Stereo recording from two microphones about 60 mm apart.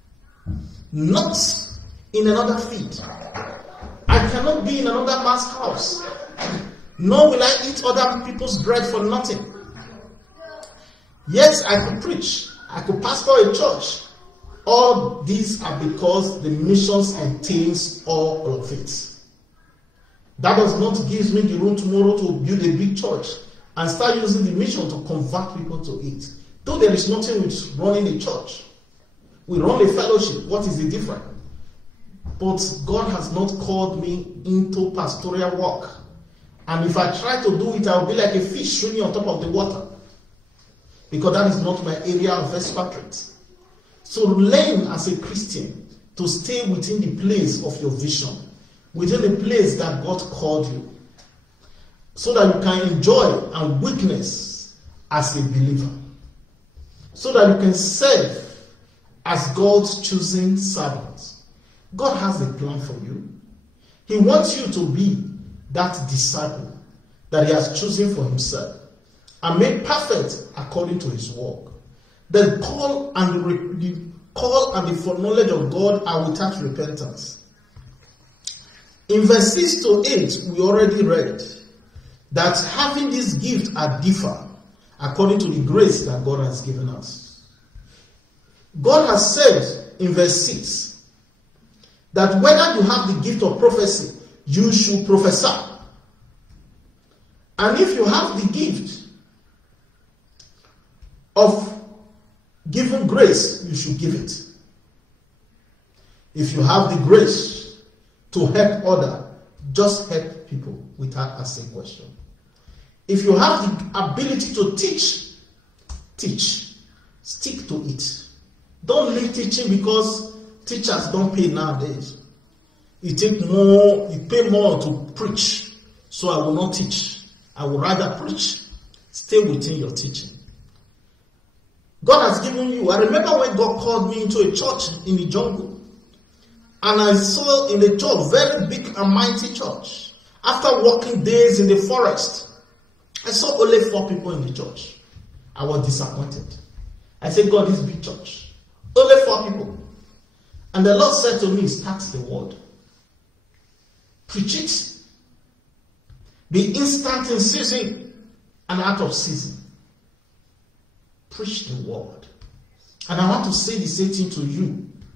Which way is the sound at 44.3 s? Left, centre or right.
Centre.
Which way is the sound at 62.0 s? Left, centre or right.
Centre.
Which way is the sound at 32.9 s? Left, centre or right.
Centre.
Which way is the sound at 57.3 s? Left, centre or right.
Centre.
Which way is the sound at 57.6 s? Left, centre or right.
Centre.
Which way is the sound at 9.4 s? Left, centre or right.
Left.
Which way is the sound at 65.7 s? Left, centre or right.
Centre.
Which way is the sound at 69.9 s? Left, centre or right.
Centre.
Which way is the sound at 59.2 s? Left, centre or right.
Centre.